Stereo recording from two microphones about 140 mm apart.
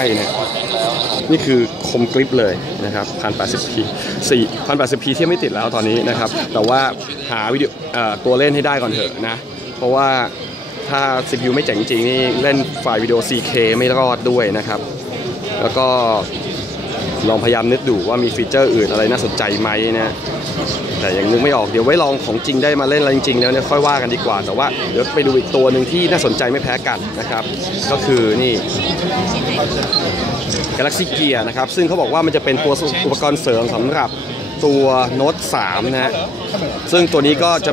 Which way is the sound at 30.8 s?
20° left (ahead or behind).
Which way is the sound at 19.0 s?
20° left (ahead or behind).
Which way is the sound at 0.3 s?
20° right (ahead or behind).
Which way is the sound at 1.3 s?
20° left (ahead or behind).